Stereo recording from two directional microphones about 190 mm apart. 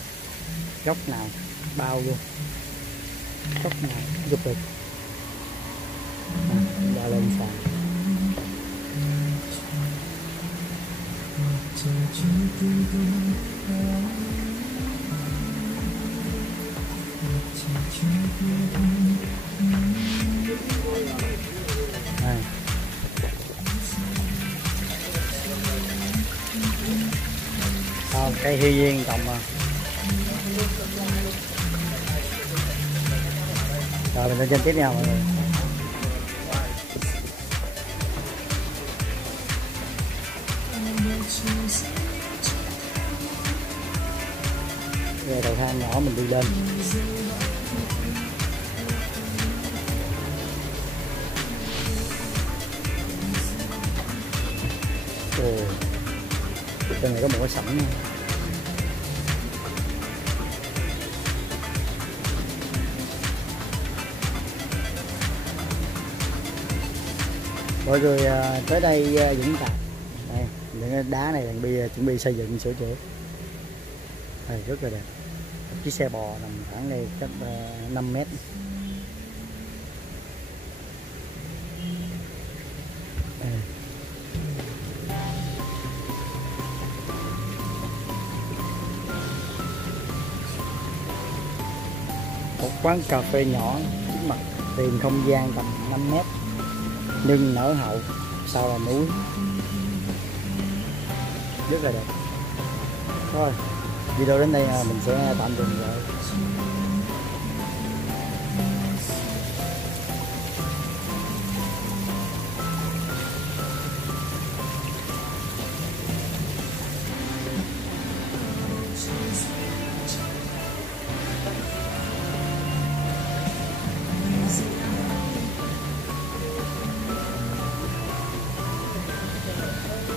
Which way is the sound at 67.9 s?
25° right (ahead or behind).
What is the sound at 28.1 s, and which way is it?
Speech, 5° right (ahead or behind).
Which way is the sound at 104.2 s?
20° right (ahead or behind).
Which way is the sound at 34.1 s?
20° right (ahead or behind).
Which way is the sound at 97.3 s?
35° right (ahead or behind).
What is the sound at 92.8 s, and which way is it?
Speech, 10° right (ahead or behind).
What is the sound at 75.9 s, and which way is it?
Speech, 15° right (ahead or behind).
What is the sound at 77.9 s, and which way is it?
Speech, 25° right (ahead or behind).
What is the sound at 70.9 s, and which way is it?
Speech, 20° right (ahead or behind).